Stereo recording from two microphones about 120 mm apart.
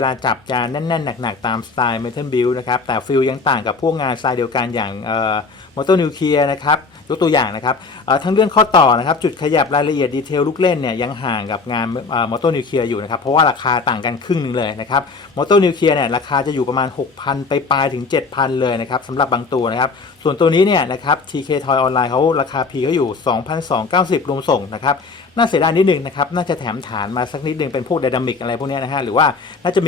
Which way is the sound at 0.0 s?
40° left (ahead or behind).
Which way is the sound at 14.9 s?
35° left (ahead or behind).